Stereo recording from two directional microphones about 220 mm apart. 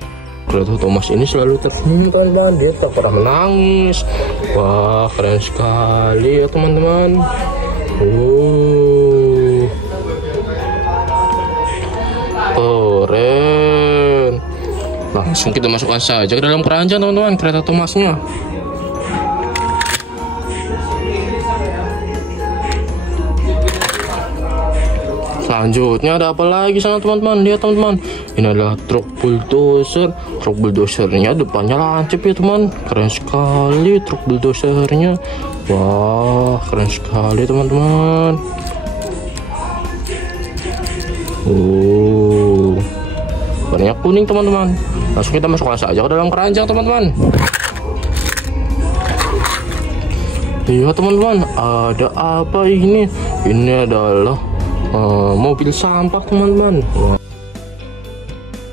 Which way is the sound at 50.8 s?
25° right (ahead or behind).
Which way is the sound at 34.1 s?
25° right (ahead or behind).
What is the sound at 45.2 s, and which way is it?
Mantra, 25° right (ahead or behind).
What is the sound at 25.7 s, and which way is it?
A man's voice, 25° right (ahead or behind).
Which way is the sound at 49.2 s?
10° right (ahead or behind).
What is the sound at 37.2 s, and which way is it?
A man's voice, 25° right (ahead or behind).